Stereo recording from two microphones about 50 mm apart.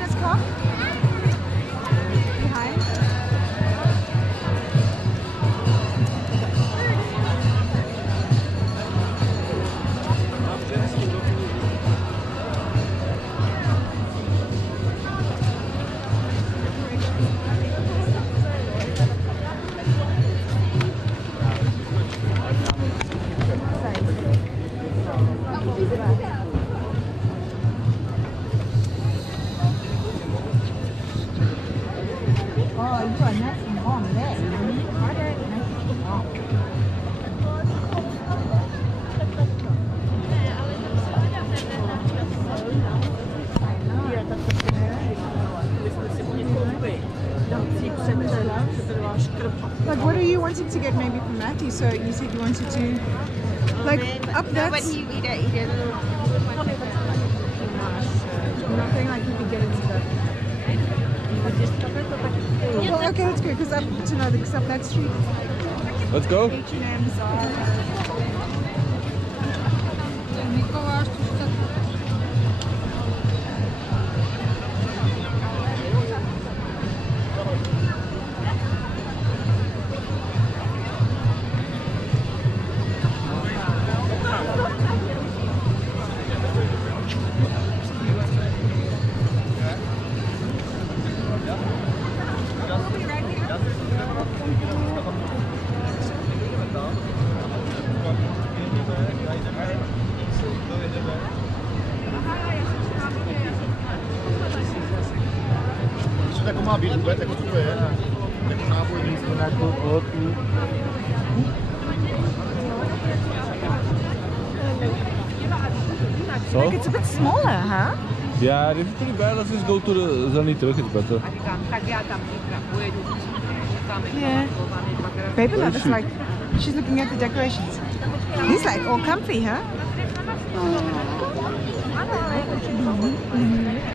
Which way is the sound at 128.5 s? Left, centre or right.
Centre.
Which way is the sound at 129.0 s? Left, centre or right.
Centre.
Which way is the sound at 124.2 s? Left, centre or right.
Left.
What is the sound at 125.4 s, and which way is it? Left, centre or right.
Speech, centre.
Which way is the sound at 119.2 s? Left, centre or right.
Left.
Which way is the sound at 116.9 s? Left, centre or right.
Left.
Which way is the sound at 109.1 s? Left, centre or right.
Left.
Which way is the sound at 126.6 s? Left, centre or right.
Centre.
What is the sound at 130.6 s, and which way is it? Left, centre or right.
Speech, centre.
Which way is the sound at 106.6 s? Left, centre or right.
Centre.